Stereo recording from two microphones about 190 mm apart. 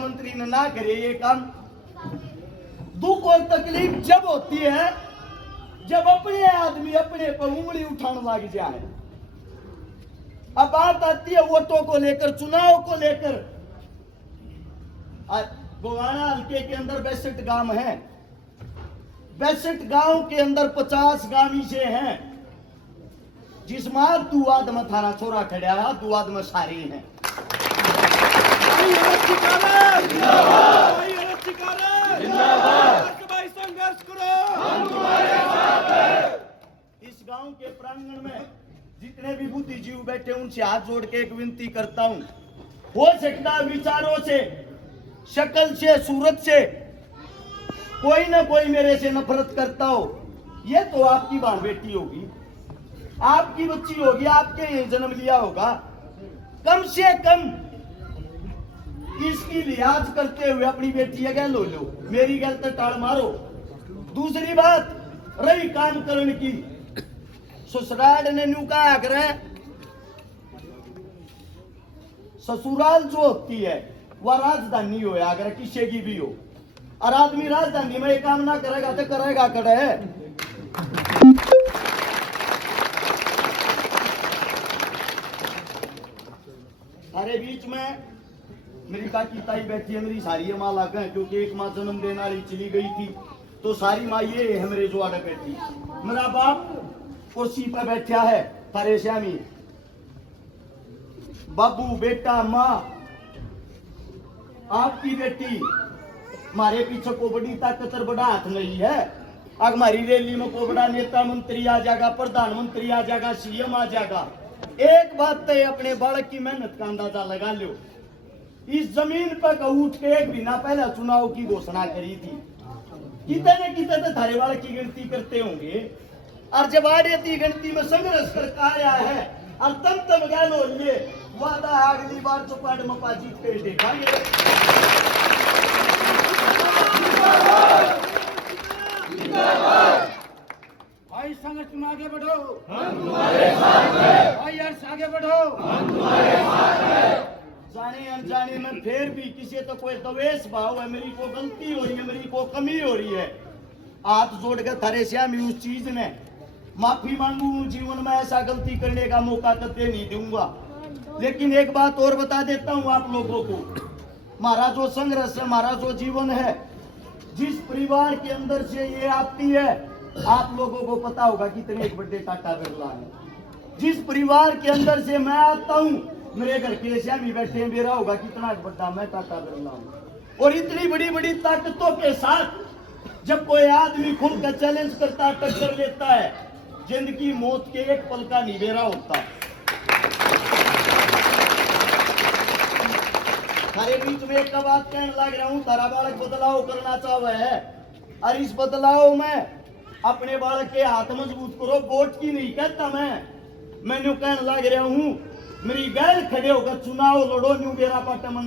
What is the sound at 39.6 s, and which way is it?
A man's voice, centre (ahead or behind).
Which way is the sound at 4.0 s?
Centre (ahead or behind).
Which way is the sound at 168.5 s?
Centre (ahead or behind).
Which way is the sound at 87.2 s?
55° left (ahead or behind).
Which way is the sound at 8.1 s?
35° left (ahead or behind).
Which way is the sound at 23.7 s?
Centre (ahead or behind).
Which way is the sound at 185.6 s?
Centre (ahead or behind).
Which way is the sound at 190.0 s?
55° left (ahead or behind).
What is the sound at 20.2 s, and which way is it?
Speech, centre (ahead or behind).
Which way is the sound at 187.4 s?
35° left (ahead or behind).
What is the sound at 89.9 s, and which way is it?
A man's voice, 5° left (ahead or behind).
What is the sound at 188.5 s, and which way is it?
A man's voice, centre (ahead or behind).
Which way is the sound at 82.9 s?
55° left (ahead or behind).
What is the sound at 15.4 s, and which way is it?
Speech, centre (ahead or behind).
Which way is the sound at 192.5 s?
55° left (ahead or behind).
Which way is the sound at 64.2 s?
Centre (ahead or behind).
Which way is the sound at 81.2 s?
20° right (ahead or behind).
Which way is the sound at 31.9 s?
50° left (ahead or behind).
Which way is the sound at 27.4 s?
Centre (ahead or behind).